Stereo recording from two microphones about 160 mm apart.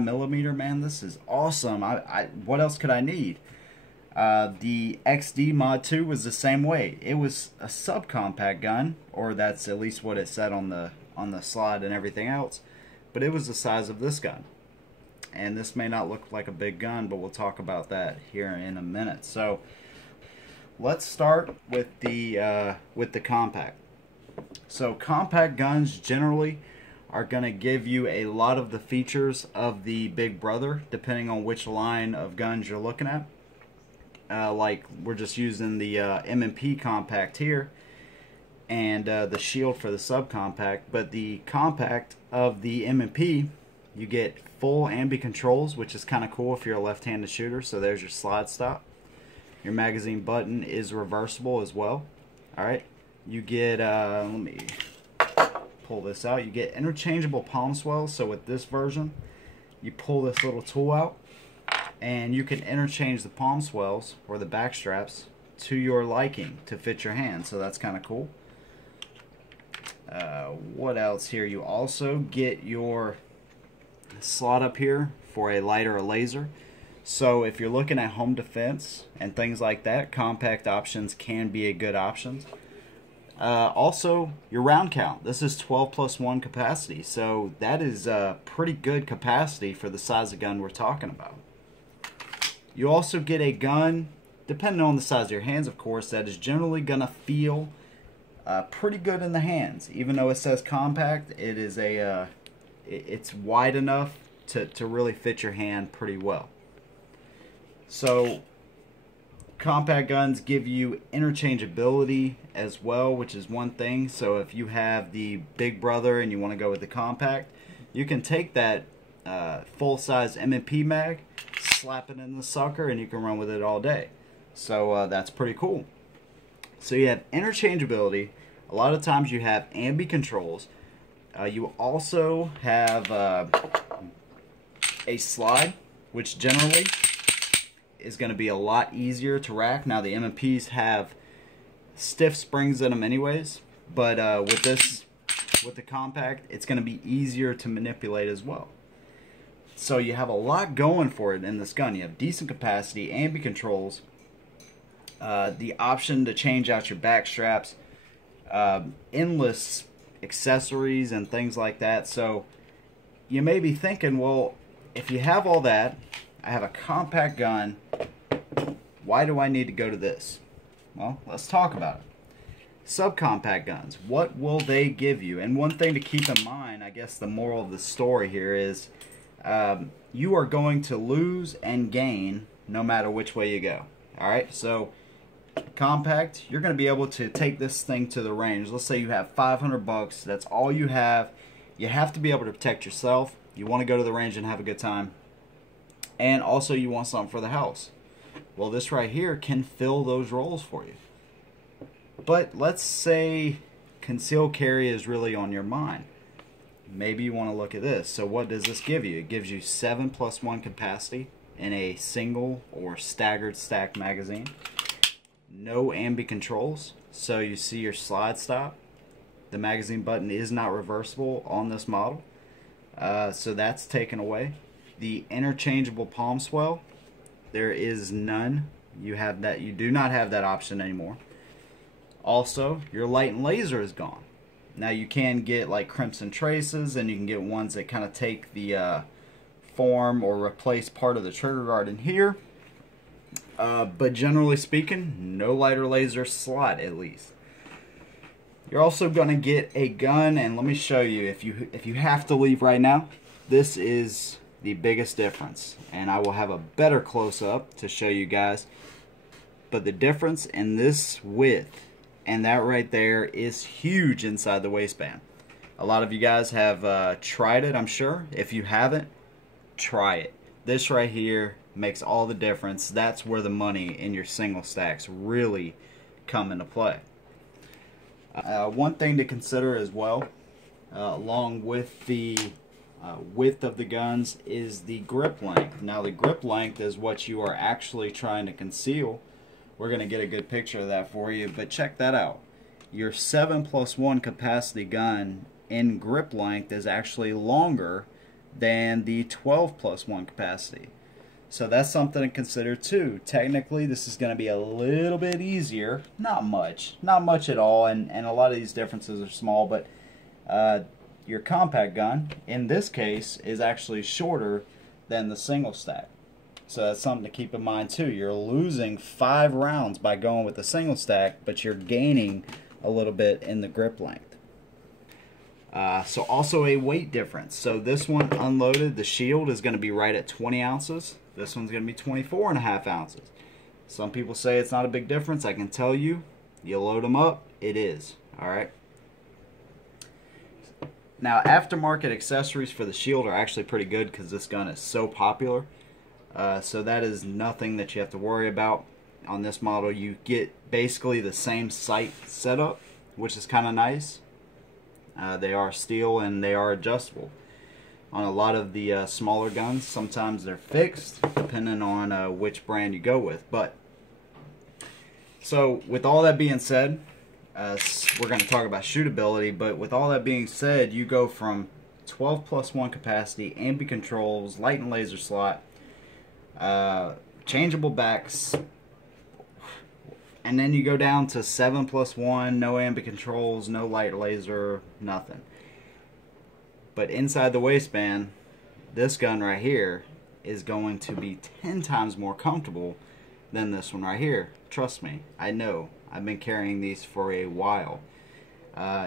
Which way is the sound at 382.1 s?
30° left (ahead or behind).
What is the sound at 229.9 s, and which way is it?
Speech, 45° left (ahead or behind).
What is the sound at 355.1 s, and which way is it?
Speech, 40° left (ahead or behind).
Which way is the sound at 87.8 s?
30° left (ahead or behind).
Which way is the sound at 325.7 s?
60° left (ahead or behind).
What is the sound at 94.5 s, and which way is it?
Speech, 50° left (ahead or behind).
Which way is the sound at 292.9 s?
70° left (ahead or behind).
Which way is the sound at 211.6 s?
50° left (ahead or behind).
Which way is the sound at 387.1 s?
45° left (ahead or behind).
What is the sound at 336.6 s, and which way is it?
Speech, 45° left (ahead or behind).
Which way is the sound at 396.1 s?
45° left (ahead or behind).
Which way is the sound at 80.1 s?
45° left (ahead or behind).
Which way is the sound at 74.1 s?
50° left (ahead or behind).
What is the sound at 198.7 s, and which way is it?
Speech, 45° left (ahead or behind).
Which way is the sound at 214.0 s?
35° left (ahead or behind).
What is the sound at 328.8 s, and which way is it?
Speech, 50° left (ahead or behind).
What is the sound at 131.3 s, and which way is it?
Speech, 45° left (ahead or behind).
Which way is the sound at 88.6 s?
45° left (ahead or behind).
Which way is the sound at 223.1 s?
45° left (ahead or behind).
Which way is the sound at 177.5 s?
45° left (ahead or behind).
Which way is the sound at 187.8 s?
40° left (ahead or behind).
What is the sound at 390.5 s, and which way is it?
Speech, 40° left (ahead or behind).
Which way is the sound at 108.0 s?
5° right (ahead or behind).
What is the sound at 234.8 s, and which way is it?
Speech, 45° left (ahead or behind).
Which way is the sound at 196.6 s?
45° left (ahead or behind).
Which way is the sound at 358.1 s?
35° left (ahead or behind).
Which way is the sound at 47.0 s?
45° left (ahead or behind).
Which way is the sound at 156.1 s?
35° left (ahead or behind).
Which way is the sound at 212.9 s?
45° left (ahead or behind).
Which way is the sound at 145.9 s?
45° left (ahead or behind).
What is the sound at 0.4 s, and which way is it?
Speech, 40° left (ahead or behind).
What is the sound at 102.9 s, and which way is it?
Speech, 40° left (ahead or behind).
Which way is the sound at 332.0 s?
45° left (ahead or behind).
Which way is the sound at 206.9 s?
40° left (ahead or behind).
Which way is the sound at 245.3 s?
35° left (ahead or behind).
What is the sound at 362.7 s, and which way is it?
Speech, 45° left (ahead or behind).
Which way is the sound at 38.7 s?
40° left (ahead or behind).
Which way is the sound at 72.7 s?
30° left (ahead or behind).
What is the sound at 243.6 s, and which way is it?
Speech, 30° left (ahead or behind).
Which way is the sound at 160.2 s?
50° left (ahead or behind).